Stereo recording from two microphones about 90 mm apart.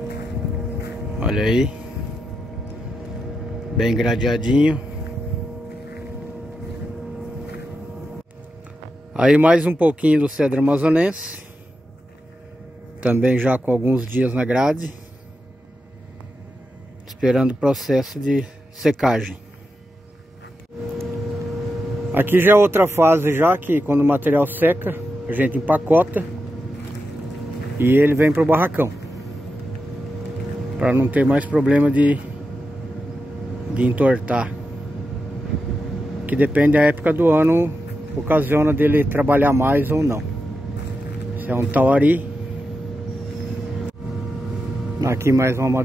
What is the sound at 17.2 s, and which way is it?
A man's voice, 5° right (ahead or behind).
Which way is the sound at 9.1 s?
10° right (ahead or behind).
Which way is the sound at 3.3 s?
5° right (ahead or behind).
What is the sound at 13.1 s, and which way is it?
Speech, 20° right (ahead or behind).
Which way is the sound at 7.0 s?
5° right (ahead or behind).